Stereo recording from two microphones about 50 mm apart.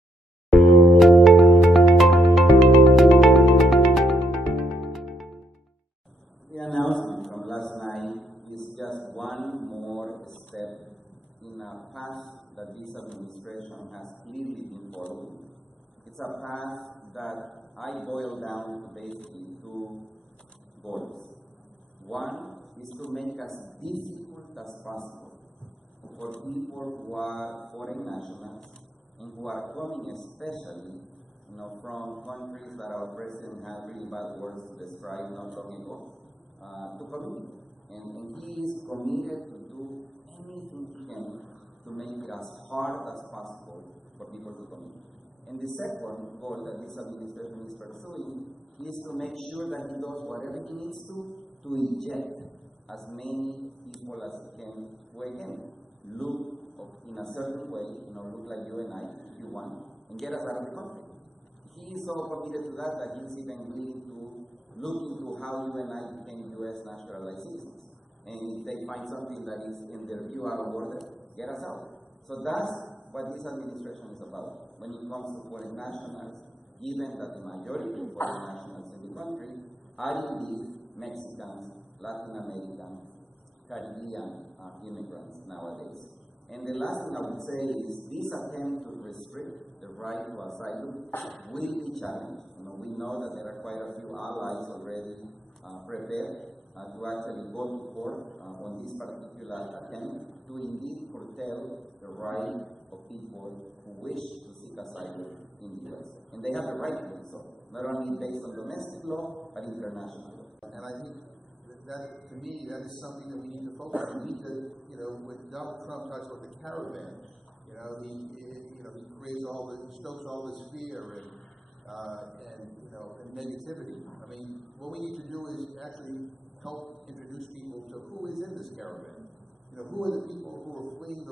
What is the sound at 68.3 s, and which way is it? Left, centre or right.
A man's voice, centre.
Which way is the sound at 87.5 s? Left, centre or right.
Centre.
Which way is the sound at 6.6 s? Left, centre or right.
Centre.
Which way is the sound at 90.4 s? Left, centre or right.
Centre.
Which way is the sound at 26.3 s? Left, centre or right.
Centre.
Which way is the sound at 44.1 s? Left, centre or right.
Centre.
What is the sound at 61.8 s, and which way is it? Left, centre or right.
A man's voice, centre.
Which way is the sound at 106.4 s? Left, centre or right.
Centre.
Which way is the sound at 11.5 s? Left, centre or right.
Centre.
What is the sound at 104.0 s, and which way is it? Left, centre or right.
A man's voice, centre.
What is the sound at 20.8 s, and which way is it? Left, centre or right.
Speech, centre.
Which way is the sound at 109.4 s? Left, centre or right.
Centre.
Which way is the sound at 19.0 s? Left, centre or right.
Centre.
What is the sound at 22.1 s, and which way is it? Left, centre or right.
A man's voice, centre.